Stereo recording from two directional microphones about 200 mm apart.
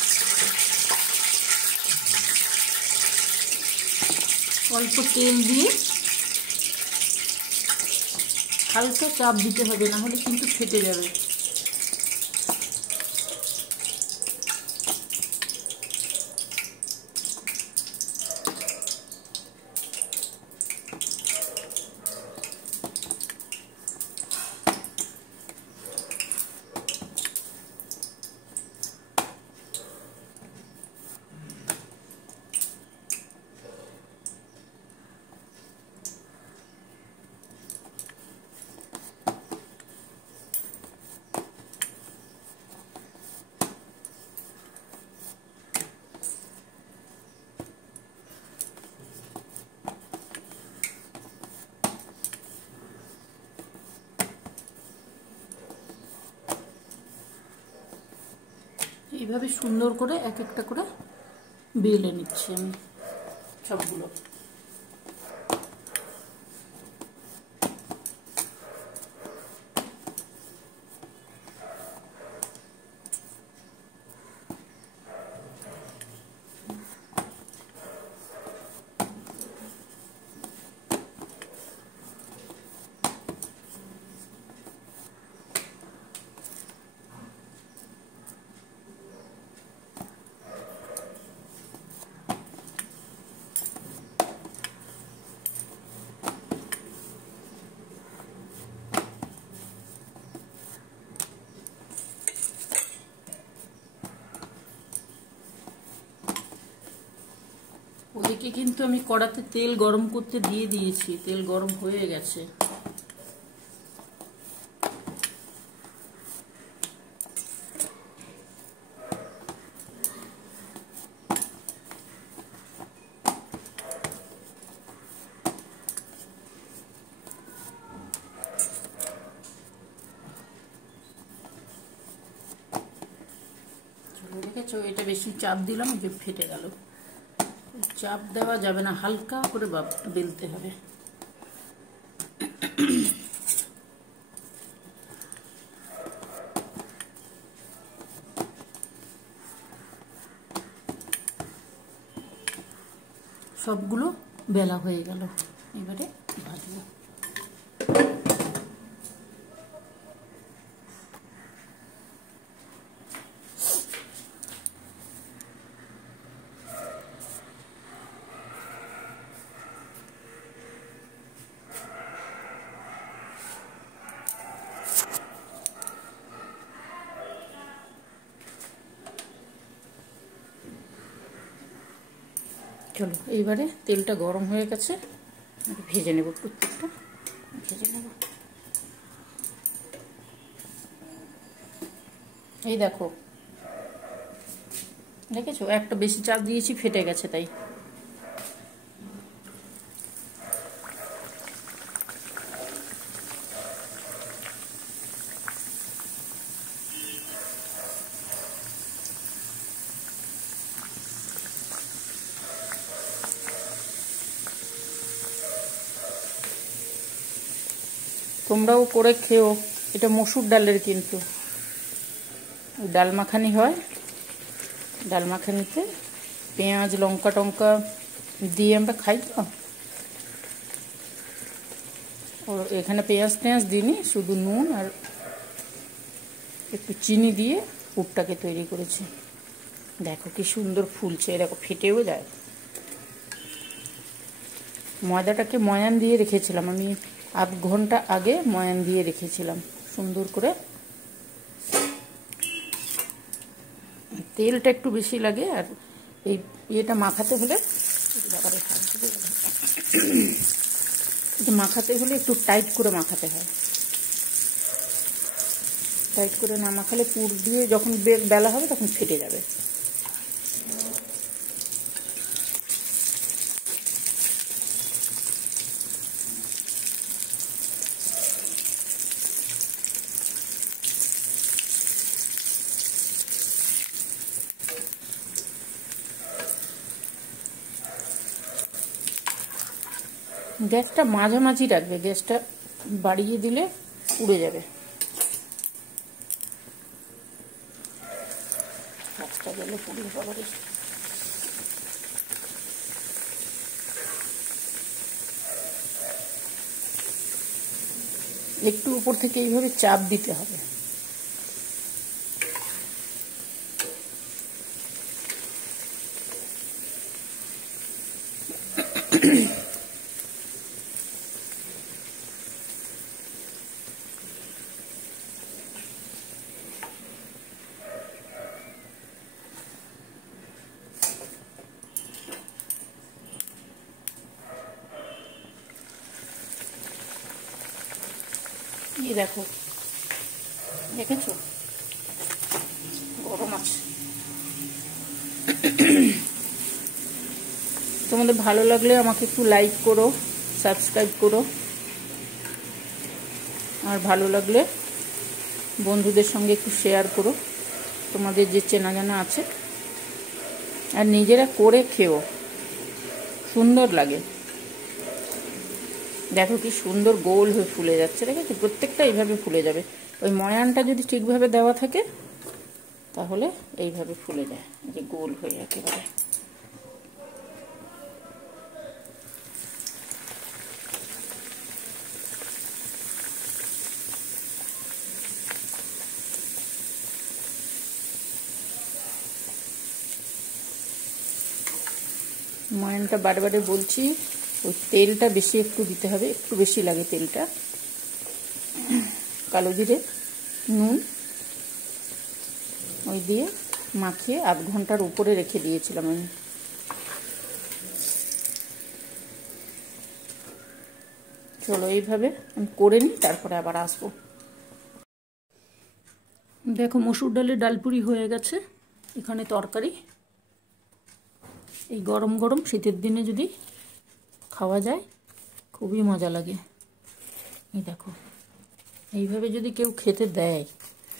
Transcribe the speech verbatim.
অল্প তেল দিয়ে হালকা চাপ দিতে হবে, না হলে কিন্তু ফেটে যাবে। এইভাবে সুন্দর করে এক একটা করে বেলে নিচ্ছি আমি সবগুলো। ওদিকে কিন্তু আমি কড়াতে তেল গরম করতে দিয়ে দিয়েছি, তেল গরম হয়ে গেছে। দেখেছো, এটা বেশি চাপ দিলাম যে ফেটে গেল। চাপ দেওয়া যাবে না, হালকা করে বেলতে হবে। সবগুলো বেলা হয়ে গেল, এবারে ভাজবো। চলো এইবারে তেলটা গরম হয়ে গেছে, ভেজে নেব প্রত্যেকটা, ভেজে নেব। এই দেখো, দেখেছো একটা বেশি চাপ দিয়েছি, ফেটে গেছে। তাই তোমরাও করে খেও। এটা মসুর ডালের, কিন্তু ডাল মাখানি হয়। ডাল মাখানিতে পেঁয়াজ লঙ্কা টঙ্কা দিয়ে আমরা খাই তো। और এখানে পেঁয়াজ পেঁয়াজ দিইনি, শুধু নুন আর একটু চিনি দিয়ে পুরটাকে তৈরি করেছি। দেখো কি সুন্দর ফুলছে, দেখো ফেটেও যায়। ময়দাটাকে ময়ান দিয়ে রেখেছিলাম আমি, আধ ঘন্টা আগে ময়ান দিয়ে রেখেছিলাম সুন্দর করে। তেলটা একটু বেশি লাগে, আর এই ইয়েটা মাখাতে হলে মাখাতে হলে একটু টাইট করে মাখাতে হয়। টাইট করে না মাখালে পুর দিয়ে যখন বেলা হবে তখন ফেটে যাবে। গ্যাসটা মাঝামাঝি রাখবে, গ্যাসটা বাড়িয়ে দিলে উড়ে যাবে। হাতটা গেলে পুড়ে যাবে। একটু উপর থেকে এইভাবে চাপ দিতে হবে। ये देखो দেখেছো গরম আছে। তোমাদের ভালো লাগলে আমাকে একটু লাইক করো, সাবস্ক্রাইব করো, আর ভালো লাগলে বন্ধুদের সঙ্গে একটু শেয়ার করো, তোমাদের যে চেনা জানা আছে, আর নিজেরা করে খেও, সুন্দর লাগে। দেখো কি সুন্দর গোল হয়ে ফুলে যাচ্ছে, দেখেছো? প্রত্যেকটা এইভাবে ফুলে যাবে। ওই ময়ানটা যদি ঠিকভাবে দেওয়া থাকে তাহলে এইভাবে ফুলে যায়, যে গোল হয়ে একেবারে। ময়ানটা বারবারে বলছি, ওই তেলটা বেশি একটু দিতে হবে, একটু বেশি লাগে তেলটা। কালো জিরে, নুন ওই দিয়ে মাখিয়ে আধ ঘন্টার উপরে রেখে দিয়েছিলাম আমি। চলো এইভাবে আমি করে নিই, তারপরে আবার আসবো। দেখো মসুর ডালের ডালপুরি হয়ে গেছে। এখানে তরকারি, এই গরম গরম শীতের দিনে যদি খাওয়া যায় খুবই মজা লাগে। এই দেখো এইভাবে যদি কেউ খেতে দেয়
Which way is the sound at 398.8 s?
15° right (ahead or behind).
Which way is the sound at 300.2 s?
20° right (ahead or behind).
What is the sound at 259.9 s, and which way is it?
Bird, 15° right (ahead or behind).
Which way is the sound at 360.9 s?
10° right (ahead or behind).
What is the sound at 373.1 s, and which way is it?
A woman's voice, 20° right (ahead or behind).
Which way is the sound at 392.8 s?
15° right (ahead or behind).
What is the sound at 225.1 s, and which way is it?
Speech, 15° right (ahead or behind).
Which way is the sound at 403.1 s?
15° right (ahead or behind).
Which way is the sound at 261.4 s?
5° right (ahead or behind).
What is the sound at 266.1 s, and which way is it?
Speech, 10° right (ahead or behind).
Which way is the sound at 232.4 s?
15° right (ahead or behind).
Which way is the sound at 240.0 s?
10° right (ahead or behind).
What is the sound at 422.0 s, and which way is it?
Speech, 15° right (ahead or behind).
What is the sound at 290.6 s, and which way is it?
A woman's voice, 15° right (ahead or behind).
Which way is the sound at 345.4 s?
15° right (ahead or behind).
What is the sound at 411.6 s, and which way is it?
Speech, 15° right (ahead or behind).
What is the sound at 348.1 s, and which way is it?
Speech, 5° right (ahead or behind).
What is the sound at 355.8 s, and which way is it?
Speech, 10° right (ahead or behind).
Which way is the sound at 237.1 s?
15° right (ahead or behind).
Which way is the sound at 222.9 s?
15° right (ahead or behind).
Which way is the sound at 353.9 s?
10° right (ahead or behind).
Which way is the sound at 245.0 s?
10° right (ahead or behind).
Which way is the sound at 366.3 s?
10° right (ahead or behind).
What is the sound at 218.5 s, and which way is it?
Speech, 15° right (ahead or behind).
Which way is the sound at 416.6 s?
5° right (ahead or behind).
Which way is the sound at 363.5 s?
15° right (ahead or behind).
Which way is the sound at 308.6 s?
15° right (ahead or behind).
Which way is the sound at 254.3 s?
5° right (ahead or behind).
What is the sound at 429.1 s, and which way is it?
Speech, 10° right (ahead or behind).